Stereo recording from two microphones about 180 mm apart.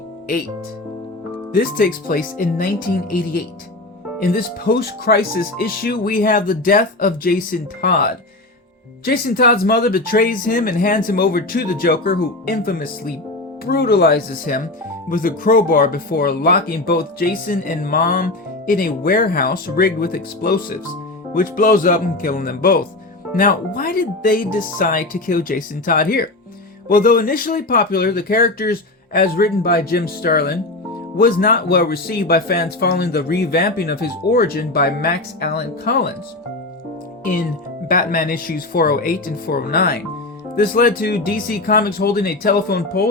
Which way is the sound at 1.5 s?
55° left (ahead or behind).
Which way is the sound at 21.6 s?
50° left (ahead or behind).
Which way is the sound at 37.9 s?
50° left (ahead or behind).